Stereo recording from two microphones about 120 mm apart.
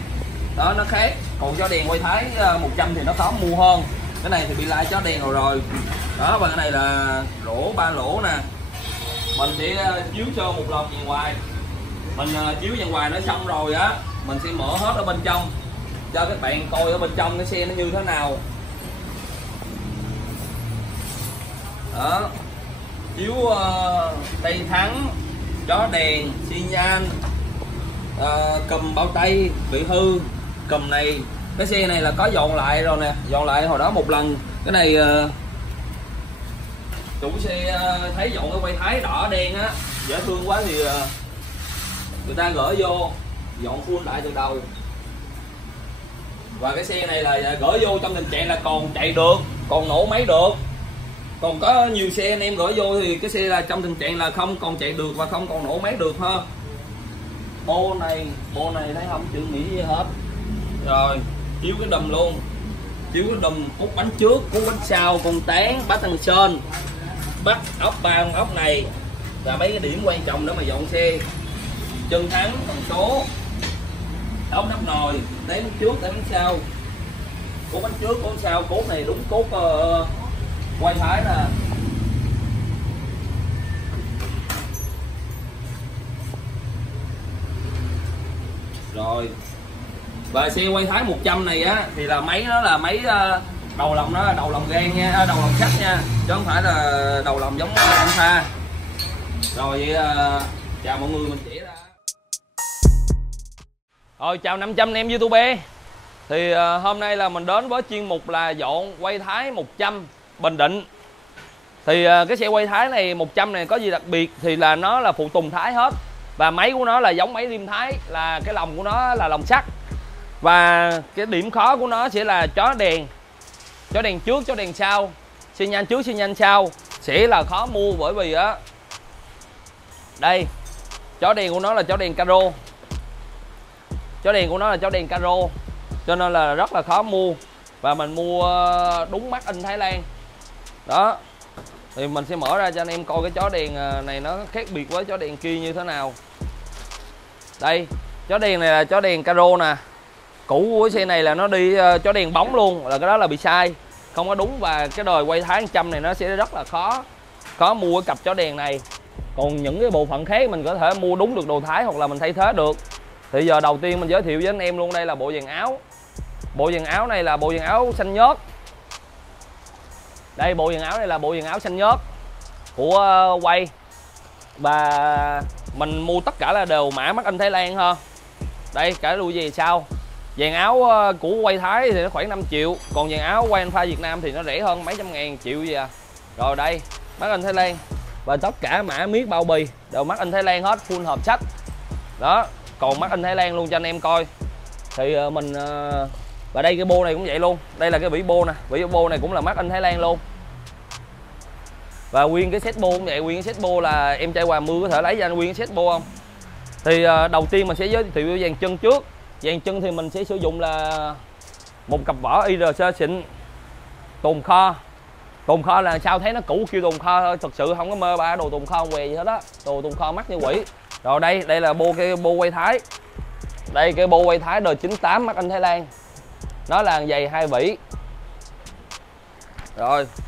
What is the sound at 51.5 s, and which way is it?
A man's voice, 70° right (ahead or behind).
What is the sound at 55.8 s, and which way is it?
Speech, 25° left (ahead or behind).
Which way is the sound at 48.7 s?
5° right (ahead or behind).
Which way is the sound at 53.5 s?
Centre (ahead or behind).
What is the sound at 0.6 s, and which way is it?
Speech, 30° left (ahead or behind).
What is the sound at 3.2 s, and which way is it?
Speech, 10° left (ahead or behind).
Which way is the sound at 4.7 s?
35° left (ahead or behind).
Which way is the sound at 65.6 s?
40° left (ahead or behind).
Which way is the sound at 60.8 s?
55° left (ahead or behind).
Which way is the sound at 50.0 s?
55° right (ahead or behind).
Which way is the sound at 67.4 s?
55° left (ahead or behind).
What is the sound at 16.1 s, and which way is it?
A man's voice, 20° left (ahead or behind).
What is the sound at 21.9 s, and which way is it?
A man's voice, centre (ahead or behind).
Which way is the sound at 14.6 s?
Centre (ahead or behind).